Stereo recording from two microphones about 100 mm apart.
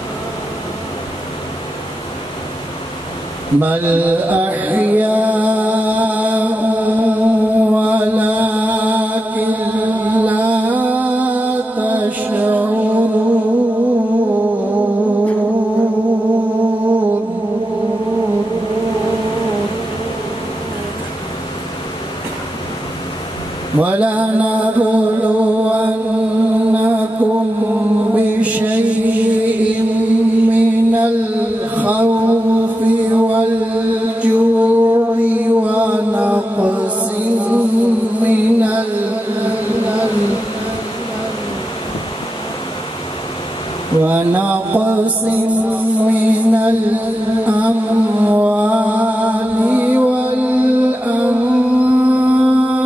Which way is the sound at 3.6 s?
15° right (ahead or behind).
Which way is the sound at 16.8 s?
15° right (ahead or behind).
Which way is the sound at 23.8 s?
15° right (ahead or behind).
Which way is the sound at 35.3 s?
15° right (ahead or behind).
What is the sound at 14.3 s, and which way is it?
Music, 15° right (ahead or behind).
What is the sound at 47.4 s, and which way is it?
Music, 15° right (ahead or behind).